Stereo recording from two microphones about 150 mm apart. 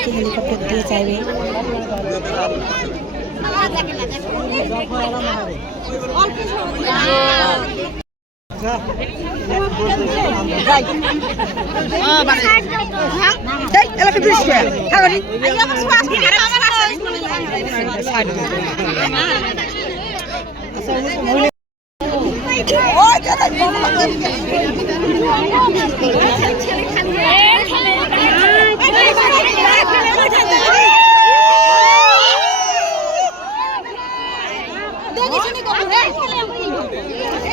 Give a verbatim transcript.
Helicopter দিয়ে যাবে।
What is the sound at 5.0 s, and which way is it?
Speech, 50° right (ahead or behind).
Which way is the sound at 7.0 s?
Centre (ahead or behind).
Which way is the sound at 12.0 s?
25° left (ahead or behind).